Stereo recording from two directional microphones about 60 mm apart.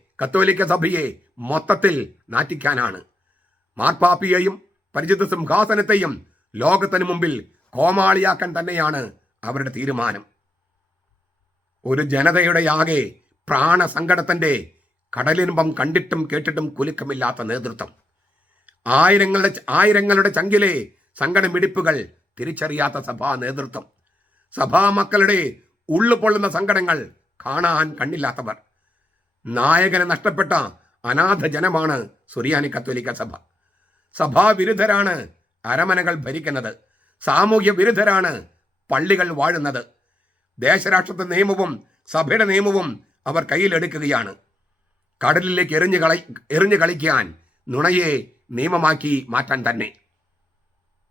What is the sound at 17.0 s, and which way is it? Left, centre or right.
A man's voice, right.